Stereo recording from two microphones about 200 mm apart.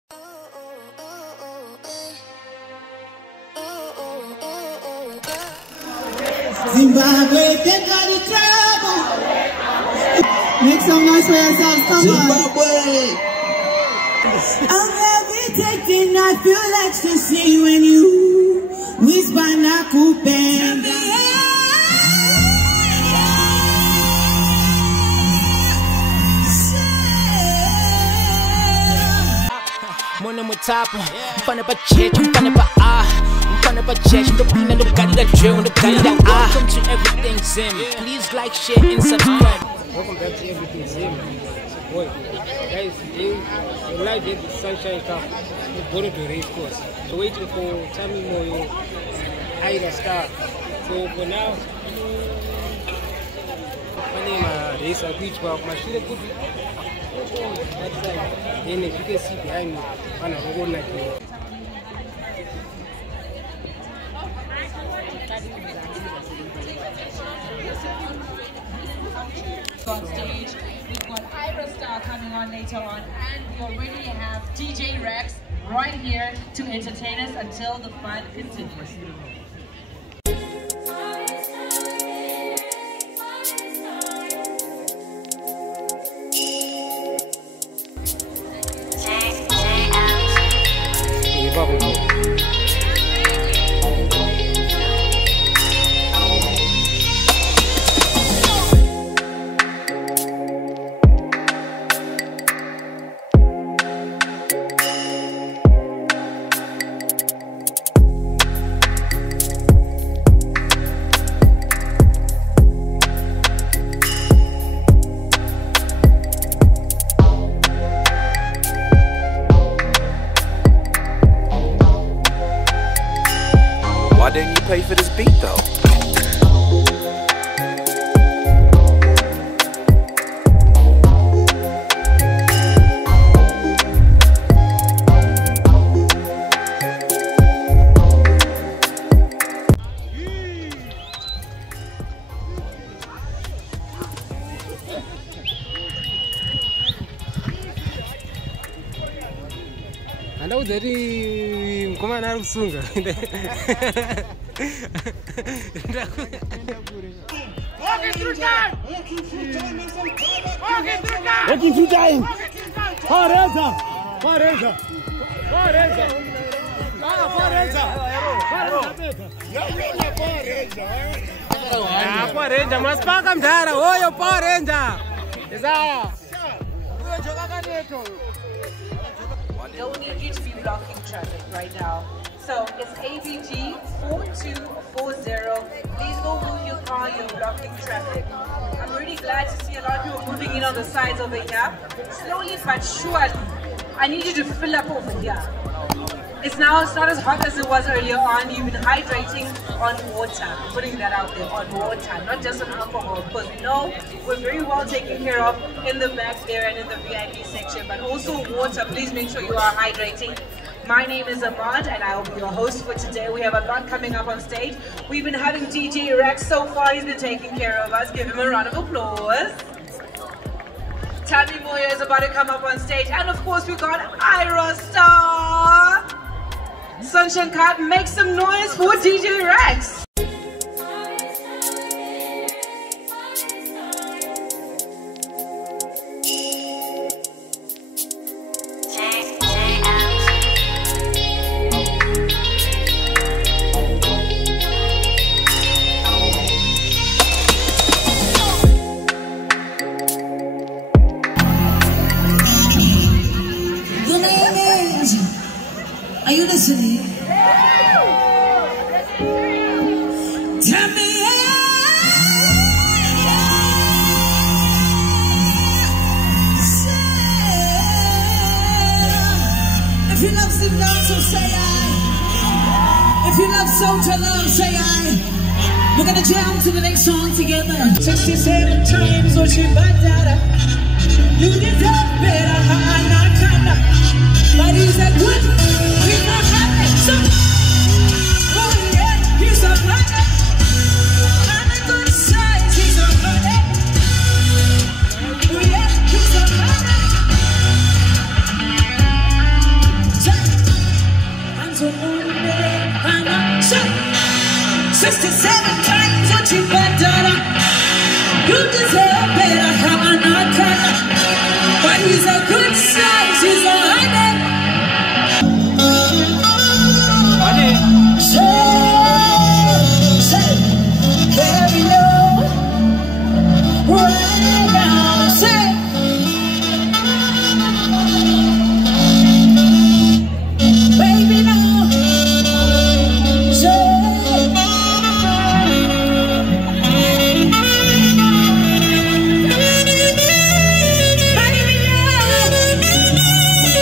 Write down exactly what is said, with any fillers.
Zimbabwe, take all the trouble. Make some noise for yourselves, come Zimbabwe. On. I'm levitating, I feel ecstasy when you whisper Nakupe. Mwana mutapo, mfana pa cheche, mfana pa ah. Welcome to Everything Zim. Please like, share, and subscribe. Welcome back to Everything Zim. Boy, guys, today we're live at the Sunshine Cup. We're going to race course. We're waiting for Tammy Moyo, Ida Star. So for now, my name is Racer Beach Walk. My shoe could be. Then if you can see behind me, I'm going like that. On stage, we've got Ira Star coming on later on, and we already have D J Rex right here to entertain us until the fun continues. Why didn't you pay for this beat though? And I was very come on, I'm sunga. Walking through time. Walking through time. Walking through time. Pareza. Pareza. Pareza. Ah, Pareza. Pareza. Ah, Pareza. Mas paga mdara. Oyo Pareza. Eza. Uyo joga kaneto. We don't need you to be blocking traffic right now. So it's A B G four two four zero. Please go move your car, you're blocking traffic. I'm really glad to see a lot of people moving in on the sides over here. Slowly but surely, I need you to fill up over here. It's now, it's not as hot as it was earlier on. You've been hydrating on water, putting that out there, on water, not just on alcohol, because we know we're very well taken care of in the back there and in the V I P section, but also water. Please make sure you are hydrating. My name is Ahmad and I will be your host for today. We have a lot coming up on stage. We've been having D J Rex so far. He's been taking care of us. Give him a round of applause. Tammy Moyo is about to come up on stage. And of course, we got Ira Star. Sunshine Card, make some noise for D J Rex. Are you listening? Tell me, if you love Steve Dance, say I. If you love Soul Love, say I. We're gonna jam to the next song together. sixty-seven times what you badara. You deserve better, Hanakana. But he's a good. So, oh yeah, he's a honey, and a good size, he's a honey. Oh yeah, he's a honey. I'm so lonely, I'm a so sixty-seven times what you better. You deserve better, I'm not gonna. But he's a good size, he's a honey.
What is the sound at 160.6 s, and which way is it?
Music, 10° left (ahead or behind).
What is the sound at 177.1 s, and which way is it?
Music, centre (ahead or behind).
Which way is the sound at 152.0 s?
10° left (ahead or behind).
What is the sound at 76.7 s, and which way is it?
A woman's voice, 5° left (ahead or behind).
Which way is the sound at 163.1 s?
30° right (ahead or behind).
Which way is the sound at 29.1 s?
30° right (ahead or behind).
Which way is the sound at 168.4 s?
15° left (ahead or behind).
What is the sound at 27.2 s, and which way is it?
Music, 15° right (ahead or behind).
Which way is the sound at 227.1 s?
Centre (ahead or behind).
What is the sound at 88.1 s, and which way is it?
Music, centre (ahead or behind).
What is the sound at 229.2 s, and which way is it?
Music, centre (ahead or behind).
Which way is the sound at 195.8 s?
Centre (ahead or behind).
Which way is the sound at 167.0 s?
25° right (ahead or behind).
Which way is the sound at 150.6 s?
20° right (ahead or behind).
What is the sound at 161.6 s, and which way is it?
Speech, 30° right (ahead or behind).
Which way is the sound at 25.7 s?
15° left (ahead or behind).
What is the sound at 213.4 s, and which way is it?
Speech, centre (ahead or behind).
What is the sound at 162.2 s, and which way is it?
Crowd, 10° left (ahead or behind).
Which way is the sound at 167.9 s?
15° left (ahead or behind).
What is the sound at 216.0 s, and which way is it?
A woman's voice, 10° left (ahead or behind).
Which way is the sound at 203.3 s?
Centre (ahead or behind).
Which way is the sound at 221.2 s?
5° left (ahead or behind).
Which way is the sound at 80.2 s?
Centre (ahead or behind).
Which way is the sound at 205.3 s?
5° right (ahead or behind).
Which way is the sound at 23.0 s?
35° left (ahead or behind).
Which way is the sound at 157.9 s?
10° left (ahead or behind).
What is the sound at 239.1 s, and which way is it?
Music, centre (ahead or behind).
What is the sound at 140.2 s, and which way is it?
Music, 15° left (ahead or behind).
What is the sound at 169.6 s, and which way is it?
Speech, 40° left (ahead or behind).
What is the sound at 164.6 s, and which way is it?
Music, 45° right (ahead or behind).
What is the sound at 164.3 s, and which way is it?
Speech, 50° right (ahead or behind).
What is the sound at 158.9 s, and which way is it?
Speech, 30° right (ahead or behind).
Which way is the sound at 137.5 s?
Centre (ahead or behind).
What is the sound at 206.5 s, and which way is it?
Speech, centre (ahead or behind).